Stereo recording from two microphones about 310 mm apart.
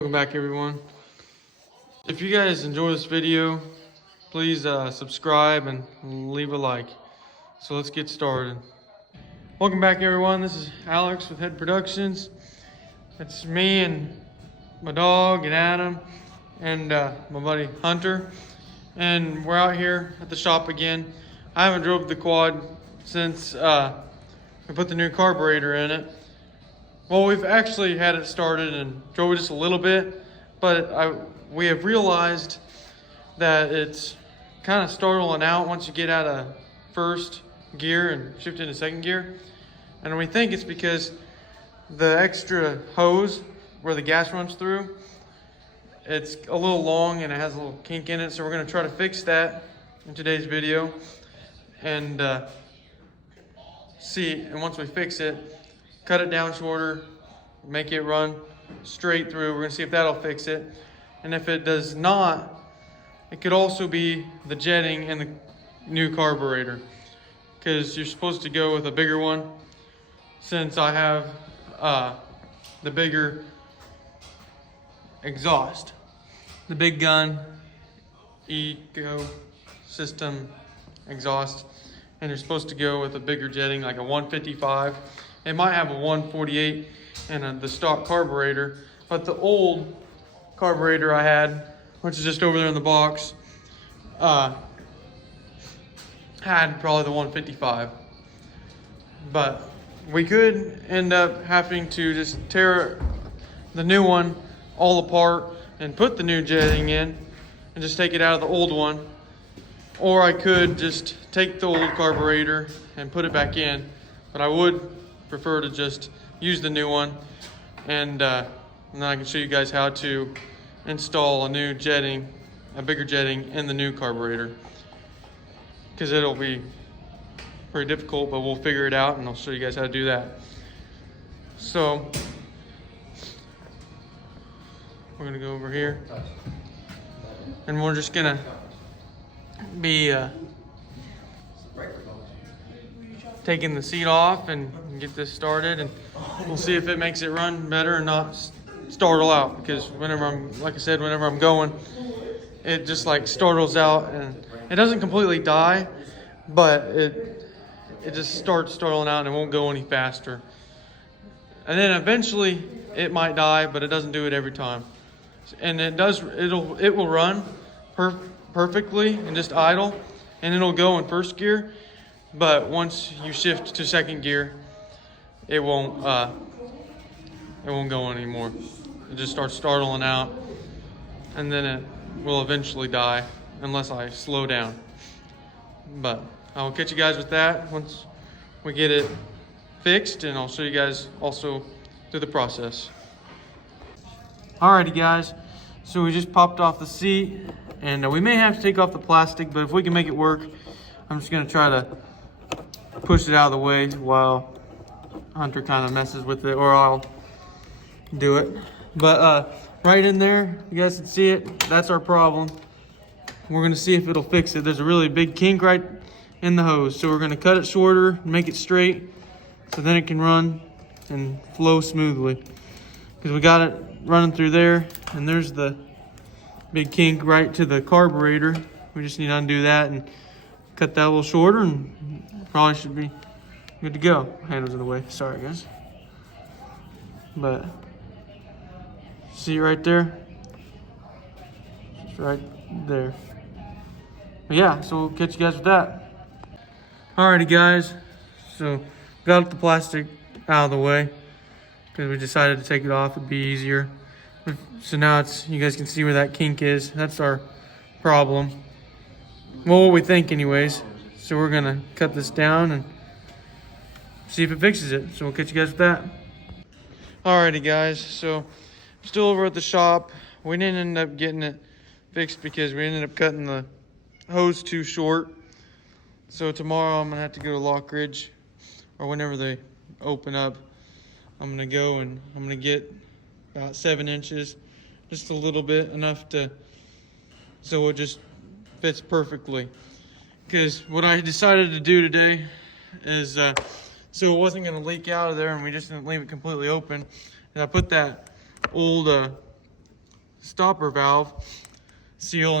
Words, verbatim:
Welcome back, everyone. If you guys enjoy this video, please uh, subscribe and leave a like. So let's get started. Welcome back, everyone. This is Alex with Head Productions. It's me and my dog and Adam and uh, my buddy Hunter. And we're out here at the shop again. I haven't drove the quad since uh, we put the new carburetor in it. Well, we've actually had it started and drove it just a little bit, but I, we have realized that it's kind of startling out once you get out of first gear and shift into second gear. And we think it's because the extra hose where the gas runs through, it's a little long and it has a little kink in it. So we're going to try to fix that in today's video and uh, see. And once we fix it, cut it down shorter, make it run straight through. We're gonna see if that'll fix it. And if it does not, it could also be the jetting in the new carburetor, because you're supposed to go with a bigger one. Since I have uh, the bigger exhaust, the big gun ecosystem exhaust, and you're supposed to go with a bigger jetting, like a one fifty-five. It might have a one forty-eight and a, the stock carburetor, but the old carburetor I had, which is just over there in the box, uh, had probably the one fifty-five. But we could end up having to just tear the new one all apart and put the new jetting in and just take it out of the old one. Or I could just take the old carburetor and put it back in, but I would prefer to just use the new one, and, uh, and then I can show you guys how to install a new jetting, a bigger jetting in the new carburetor, because it'll be pretty difficult, but we'll figure it out and I'll show you guys how to do that. So we're gonna go over here and we're just gonna be uh, taking the seat off and get this started, and we'll see if it makes it run better and not startle out, because whenever I'm, like I said, whenever I'm going, it just like startles out, and it doesn't completely die, but it it just starts startling out and it won't go any faster. And then eventually it might die, but it doesn't do it every time. And it does, it'll, it will run per, perfectly and just idle, and it'll go in first gear. But once you shift to second gear, it won't, uh, it won't go anymore. It just starts startling out, and then it will eventually die unless I slow down. But I will catch you guys with that once we get it fixed, and I'll show you guys also through the process. Alrighty guys, so we just popped off the seat, and uh, we may have to take off the plastic, but if we can make it work, I'm just gonna try to push it out of the way while Hunter kind of messes with it, or I'll do it. But uh, right in there, you guys can see it, that's our problem. We're gonna see if it'll fix it. There's a really big kink right in the hose, so we're gonna cut it shorter, make it straight, so then it can run and flow smoothly. Because we got it running through there, and there's the big kink right to the carburetor. We just need to undo that and cut that a little shorter, and probably should be good to go. Handles in the way, sorry guys. But see right there? Just right there. But yeah, so we'll catch you guys with that. Alrighty guys, so got the plastic out of the way because we decided to take it off, it'd be easier. So now it's, you guys can see where that kink is. That's our problem. Well, what we think anyways. So we're gonna cut this down and see if it fixes it. So we'll catch you guys with that. Alrighty guys, so still over at the shop. We didn't end up getting it fixed because we ended up cutting the hose too short. So tomorrow I'm gonna have to go to Lockridge, or whenever they open up, I'm gonna go and I'm gonna get about seven inches, just a little bit, enough to, so it just fits perfectly. Because what I decided to do today is, uh, so it wasn't gonna leak out of there and we just didn't leave it completely open, and I put that old uh, stopper valve seal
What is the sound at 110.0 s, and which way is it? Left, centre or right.
A man's voice, centre.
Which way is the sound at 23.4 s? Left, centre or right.
Centre.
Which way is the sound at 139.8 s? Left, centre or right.
Centre.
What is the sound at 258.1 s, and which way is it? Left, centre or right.
Speech, centre.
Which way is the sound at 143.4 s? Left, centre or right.
Centre.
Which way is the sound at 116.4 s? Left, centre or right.
Centre.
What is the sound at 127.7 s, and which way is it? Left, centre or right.
A man's voice, centre.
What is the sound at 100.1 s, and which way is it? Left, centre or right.
A man's voice, centre.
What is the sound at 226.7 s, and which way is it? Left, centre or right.
Speech, centre.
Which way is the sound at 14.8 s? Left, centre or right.
Centre.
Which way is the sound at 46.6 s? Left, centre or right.
Centre.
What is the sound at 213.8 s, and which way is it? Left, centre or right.
Speech, centre.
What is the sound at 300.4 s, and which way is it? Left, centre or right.
Speech, centre.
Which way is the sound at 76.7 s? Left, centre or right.
Centre.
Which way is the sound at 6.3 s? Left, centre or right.
Centre.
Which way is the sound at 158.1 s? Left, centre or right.
Centre.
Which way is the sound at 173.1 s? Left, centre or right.
Centre.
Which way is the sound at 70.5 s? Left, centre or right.
Centre.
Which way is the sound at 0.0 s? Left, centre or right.
Centre.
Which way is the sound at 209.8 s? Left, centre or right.
Centre.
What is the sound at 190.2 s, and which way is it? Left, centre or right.
A man's voice, centre.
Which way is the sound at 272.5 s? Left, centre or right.
Centre.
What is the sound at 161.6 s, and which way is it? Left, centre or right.
A man's voice, centre.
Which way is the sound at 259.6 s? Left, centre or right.
Centre.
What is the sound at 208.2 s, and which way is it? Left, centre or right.
Speech, centre.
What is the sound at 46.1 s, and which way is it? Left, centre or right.
A man's voice, centre.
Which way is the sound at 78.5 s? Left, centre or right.
Centre.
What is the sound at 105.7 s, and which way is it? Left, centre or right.
A man's voice, centre.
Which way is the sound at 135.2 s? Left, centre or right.
Centre.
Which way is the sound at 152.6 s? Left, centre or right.
Centre.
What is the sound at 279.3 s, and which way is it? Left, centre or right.
A man's voice, centre.